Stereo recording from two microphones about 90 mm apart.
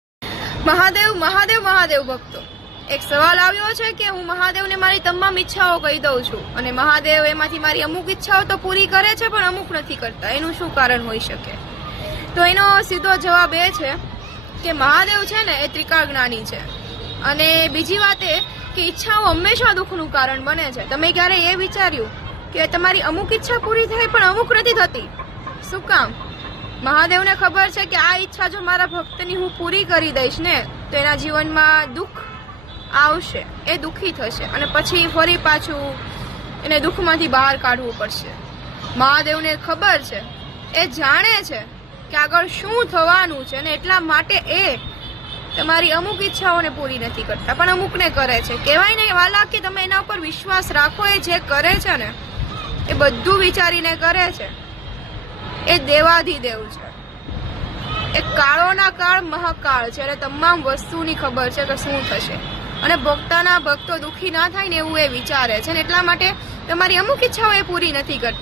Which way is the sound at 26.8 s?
45° left (ahead or behind).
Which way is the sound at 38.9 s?
40° left (ahead or behind).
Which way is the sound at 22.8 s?
45° left (ahead or behind).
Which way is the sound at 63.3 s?
35° left (ahead or behind).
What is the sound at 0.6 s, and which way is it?
A woman's voice, 35° left (ahead or behind).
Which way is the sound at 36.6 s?
40° left (ahead or behind).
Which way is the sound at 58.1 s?
35° left (ahead or behind).